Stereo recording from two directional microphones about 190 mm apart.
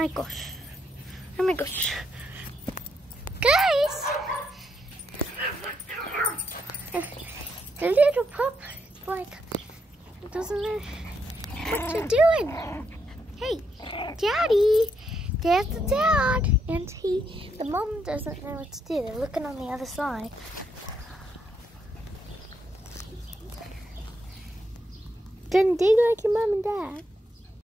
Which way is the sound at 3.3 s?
5° right (ahead or behind).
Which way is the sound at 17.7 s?
10° right (ahead or behind).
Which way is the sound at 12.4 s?
15° left (ahead or behind).